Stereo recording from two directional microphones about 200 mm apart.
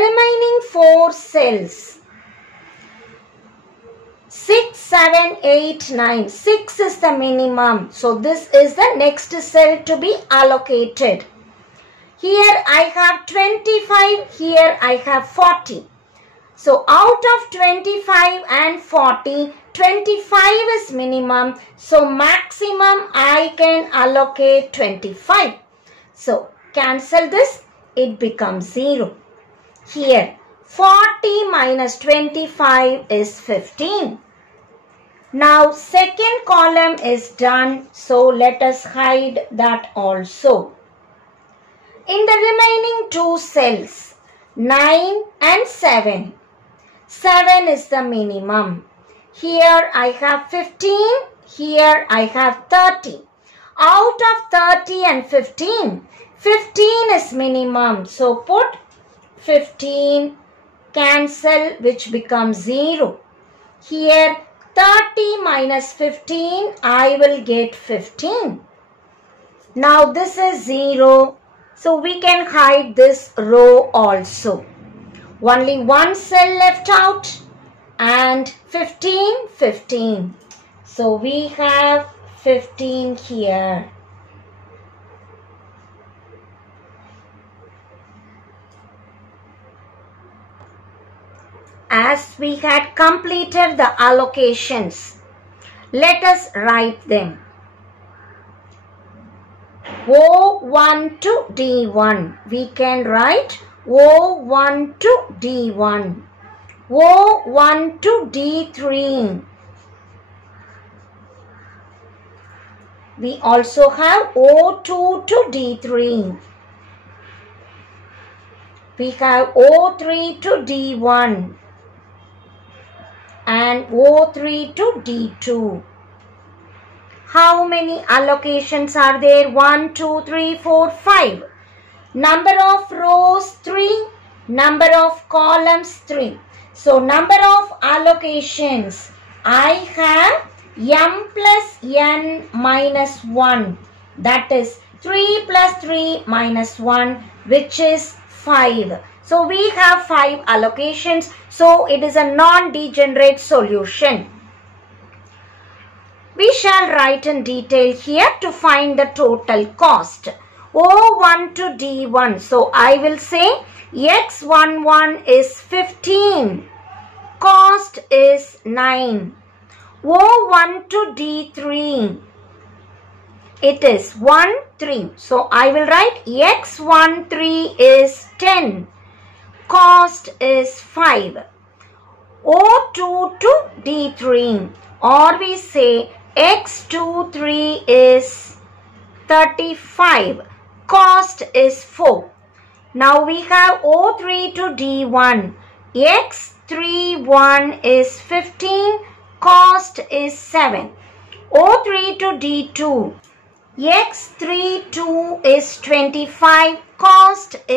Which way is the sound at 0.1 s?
20° left (ahead or behind).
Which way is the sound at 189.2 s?
5° left (ahead or behind).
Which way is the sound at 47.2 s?
20° left (ahead or behind).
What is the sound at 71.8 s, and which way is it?
A woman's voice, 5° left (ahead or behind).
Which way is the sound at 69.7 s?
15° left (ahead or behind).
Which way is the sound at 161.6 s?
10° left (ahead or behind).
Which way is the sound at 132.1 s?
20° left (ahead or behind).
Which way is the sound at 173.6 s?
10° left (ahead or behind).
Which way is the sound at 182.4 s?
10° left (ahead or behind).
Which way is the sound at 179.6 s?
10° left (ahead or behind).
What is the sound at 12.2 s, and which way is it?
A child's voice, 15° left (ahead or behind).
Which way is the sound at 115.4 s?
15° left (ahead or behind).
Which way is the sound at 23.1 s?
20° left (ahead or behind).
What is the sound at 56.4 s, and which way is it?
A woman's voice, 15° left (ahead or behind).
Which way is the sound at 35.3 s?
15° left (ahead or behind).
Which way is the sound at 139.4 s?
25° left (ahead or behind).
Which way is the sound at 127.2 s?
10° left (ahead or behind).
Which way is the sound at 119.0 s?
20° left (ahead or behind).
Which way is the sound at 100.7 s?
20° left (ahead or behind).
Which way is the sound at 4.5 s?
20° left (ahead or behind).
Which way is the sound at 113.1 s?
20° left (ahead or behind).